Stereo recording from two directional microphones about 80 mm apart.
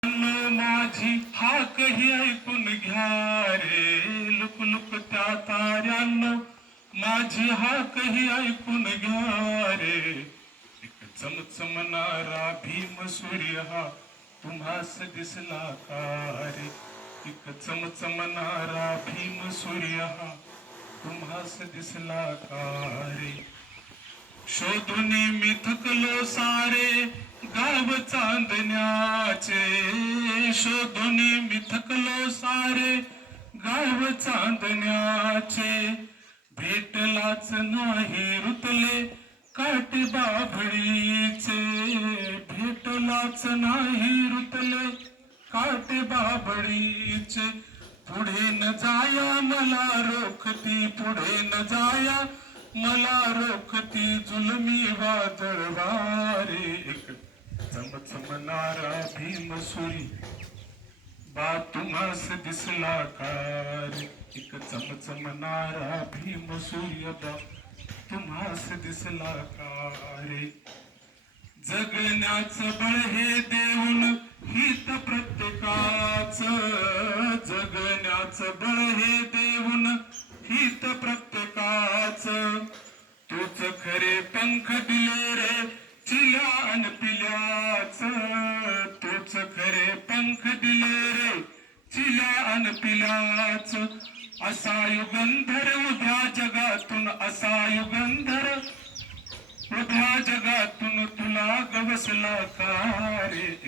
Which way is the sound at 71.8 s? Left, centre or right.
Left.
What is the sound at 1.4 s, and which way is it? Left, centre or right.
A man's voice, left.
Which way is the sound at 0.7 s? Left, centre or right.
Centre.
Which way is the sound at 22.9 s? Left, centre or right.
Centre.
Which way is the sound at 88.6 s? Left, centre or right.
Left.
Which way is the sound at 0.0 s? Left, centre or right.
Centre.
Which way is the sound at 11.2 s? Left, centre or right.
Centre.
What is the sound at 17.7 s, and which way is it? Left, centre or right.
A man's voice, centre.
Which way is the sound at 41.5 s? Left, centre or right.
Right.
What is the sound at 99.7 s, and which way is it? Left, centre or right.
Speech, centre.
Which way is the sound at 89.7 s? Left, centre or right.
Left.